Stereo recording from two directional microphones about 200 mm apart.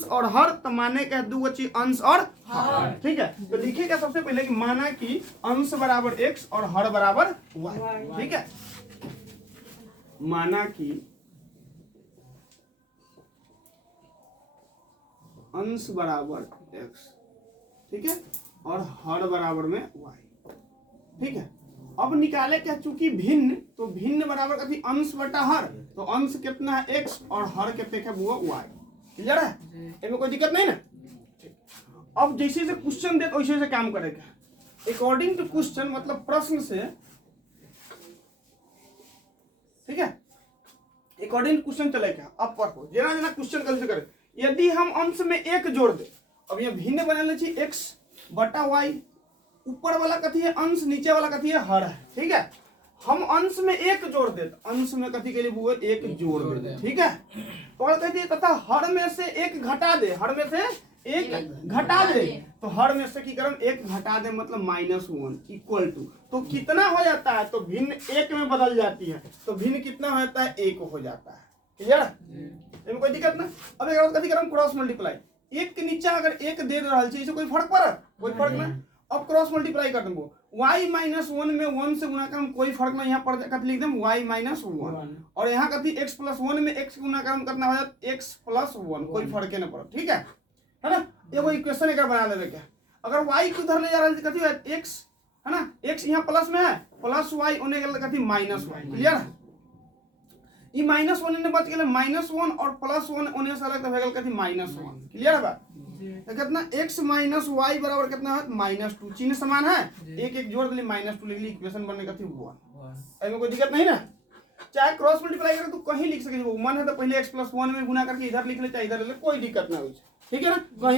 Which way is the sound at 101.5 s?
15° right (ahead or behind).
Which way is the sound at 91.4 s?
20° right (ahead or behind).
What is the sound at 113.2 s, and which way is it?
Speech, 20° right (ahead or behind).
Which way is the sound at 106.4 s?
20° right (ahead or behind).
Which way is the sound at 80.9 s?
20° right (ahead or behind).